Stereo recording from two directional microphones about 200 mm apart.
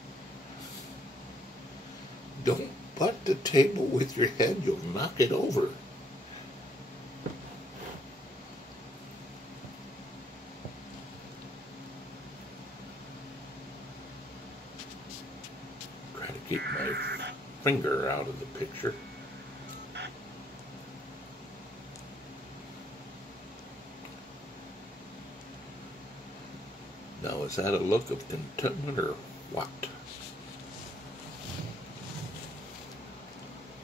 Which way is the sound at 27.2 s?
15° left (ahead or behind).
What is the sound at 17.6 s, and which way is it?
Speech, 15° left (ahead or behind).